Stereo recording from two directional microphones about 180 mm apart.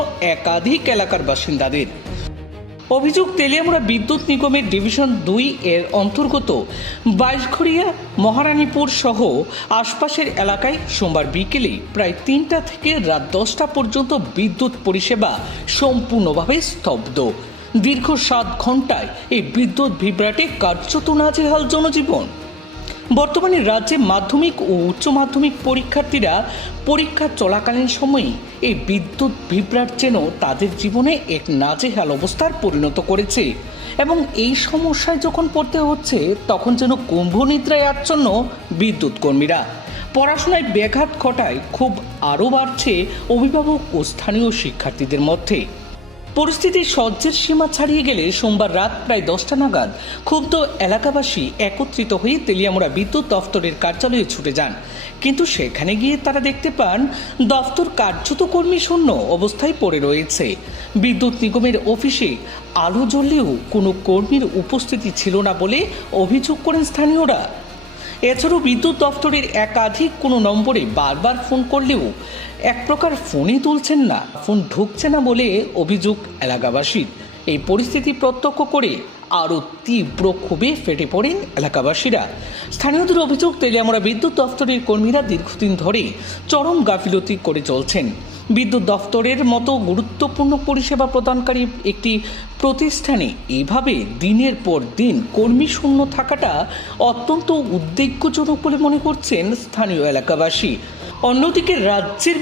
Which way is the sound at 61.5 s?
35° left (ahead or behind).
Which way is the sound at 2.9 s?
40° left (ahead or behind).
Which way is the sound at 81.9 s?
35° left (ahead or behind).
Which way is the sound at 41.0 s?
40° left (ahead or behind).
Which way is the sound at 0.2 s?
35° left (ahead or behind).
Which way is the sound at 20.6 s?
35° left (ahead or behind).